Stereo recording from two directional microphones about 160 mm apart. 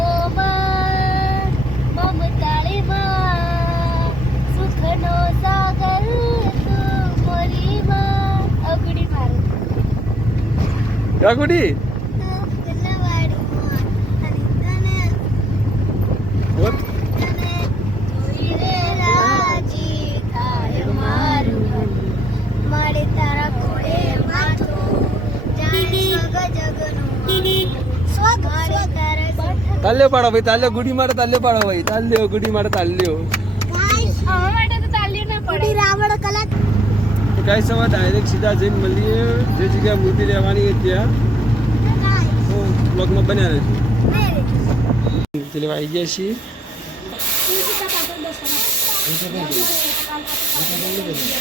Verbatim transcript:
મમતાળી માં સુખનો સાગર તું મોરી માં અગડી મારું અગડી તાલ્યો પાડો ભાઈ, તાલ્યો ગુડી માટે તાલ્યો પાડો ભાઈ, તાલ્યો ગુડી માટે તાલ્યો. આવા માટે તો તાલ્યો ના પડે. રાવણ કલા તો ગાઈસ હવે ડાયરેક્ટ સીધા જઈને મળીએ જે જગ્યાએ મૂર્તિ રહેવાની છે ત્યાં. તો બ્લોગમાં બન્યા રહેજો. ચલો આવી ગયા છીએ.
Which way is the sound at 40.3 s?
Centre (ahead or behind).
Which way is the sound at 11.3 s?
10° left (ahead or behind).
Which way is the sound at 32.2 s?
15° right (ahead or behind).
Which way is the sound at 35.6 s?
60° right (ahead or behind).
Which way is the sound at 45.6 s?
5° left (ahead or behind).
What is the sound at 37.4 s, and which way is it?
Speech, 5° left (ahead or behind).